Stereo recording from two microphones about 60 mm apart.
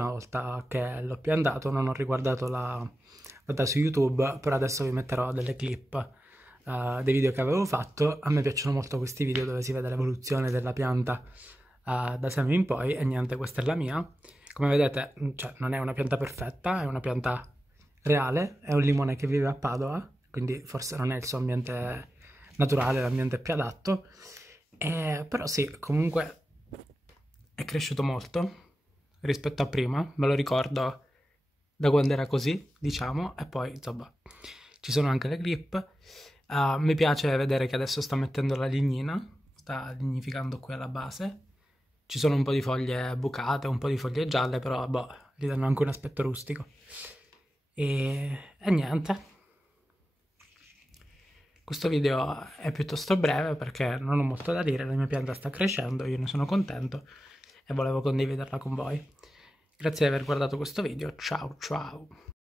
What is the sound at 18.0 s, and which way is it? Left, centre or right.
Speech, right.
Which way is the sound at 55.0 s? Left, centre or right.
Right.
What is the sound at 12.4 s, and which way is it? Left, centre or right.
Speech, right.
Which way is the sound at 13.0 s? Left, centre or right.
Centre.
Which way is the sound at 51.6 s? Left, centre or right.
Centre.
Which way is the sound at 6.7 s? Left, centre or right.
Right.